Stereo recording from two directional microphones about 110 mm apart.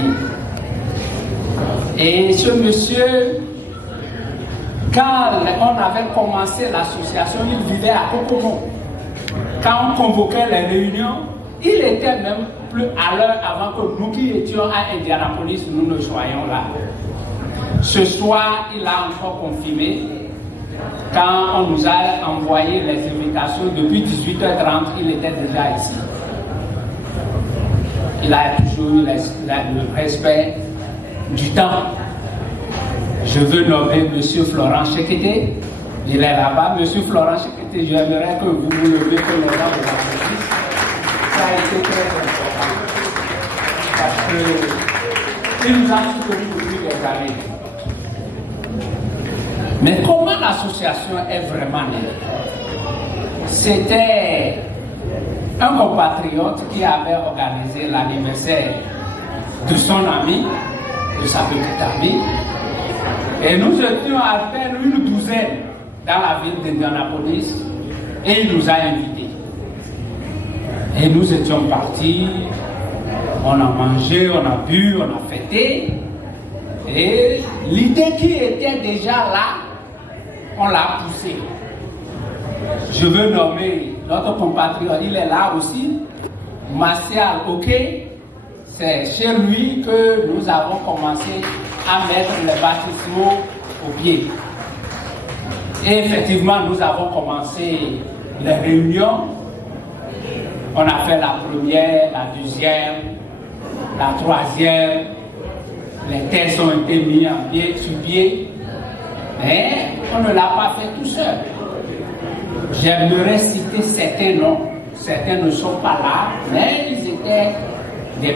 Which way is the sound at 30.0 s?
15° left (ahead or behind).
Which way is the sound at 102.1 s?
20° left (ahead or behind).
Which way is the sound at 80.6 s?
15° left (ahead or behind).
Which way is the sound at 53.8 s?
20° left (ahead or behind).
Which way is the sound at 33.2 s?
15° left (ahead or behind).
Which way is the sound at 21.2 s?
20° left (ahead or behind).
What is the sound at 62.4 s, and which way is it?
Chatter, 15° left (ahead or behind).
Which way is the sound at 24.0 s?
15° left (ahead or behind).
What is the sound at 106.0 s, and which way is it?
A woman's voice, 20° left (ahead or behind).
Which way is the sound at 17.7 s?
15° left (ahead or behind).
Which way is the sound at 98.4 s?
15° left (ahead or behind).